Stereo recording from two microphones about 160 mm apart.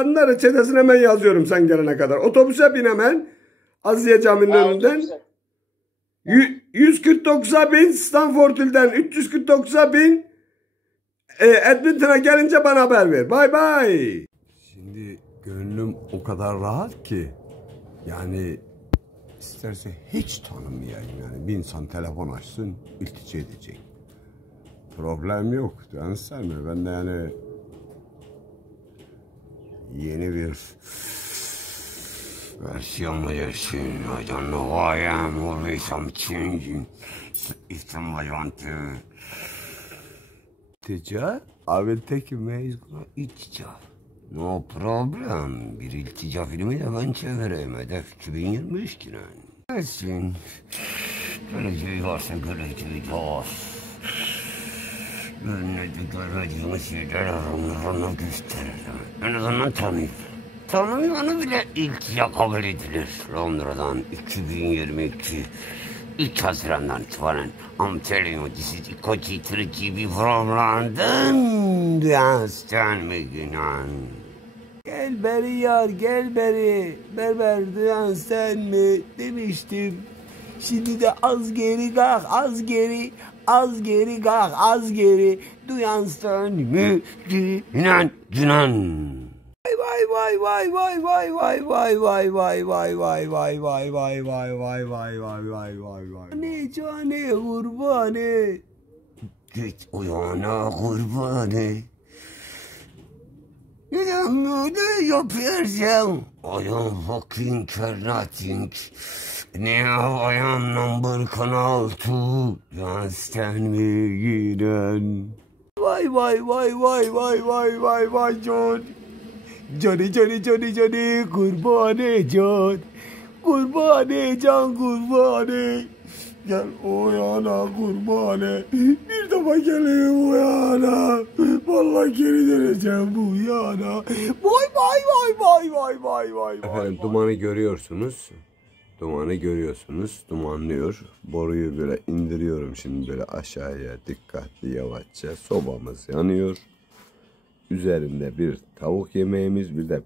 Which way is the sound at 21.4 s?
20° right (ahead or behind).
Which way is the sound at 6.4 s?
20° right (ahead or behind).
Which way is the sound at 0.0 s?
15° right (ahead or behind).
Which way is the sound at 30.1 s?
20° right (ahead or behind).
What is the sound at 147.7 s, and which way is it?
Speech, 10° right (ahead or behind).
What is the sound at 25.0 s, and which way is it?
Speech, 20° right (ahead or behind).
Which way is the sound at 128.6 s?
15° right (ahead or behind).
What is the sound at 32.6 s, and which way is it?
Speech, 5° right (ahead or behind).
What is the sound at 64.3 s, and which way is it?
Speech, 20° right (ahead or behind).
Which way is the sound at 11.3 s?
15° right (ahead or behind).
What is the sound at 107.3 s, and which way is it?
Speech, 20° right (ahead or behind).